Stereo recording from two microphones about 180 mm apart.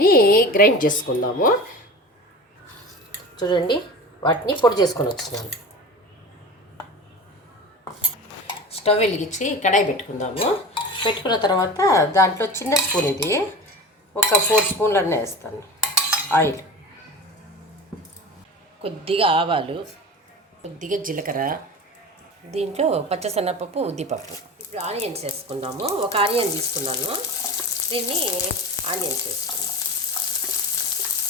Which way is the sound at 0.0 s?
55° left (ahead or behind).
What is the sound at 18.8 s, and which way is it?
A woman's voice, 30° right (ahead or behind).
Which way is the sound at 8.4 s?
35° left (ahead or behind).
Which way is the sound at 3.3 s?
25° left (ahead or behind).